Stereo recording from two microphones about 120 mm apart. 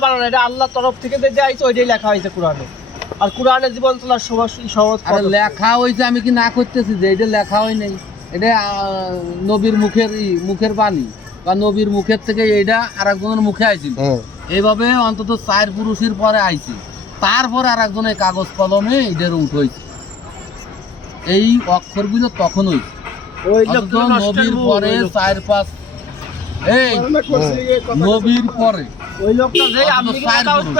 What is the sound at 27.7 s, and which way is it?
Speech, 30° left (ahead or behind).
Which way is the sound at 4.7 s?
10° right (ahead or behind).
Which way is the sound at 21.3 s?
20° left (ahead or behind).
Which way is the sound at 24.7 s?
15° left (ahead or behind).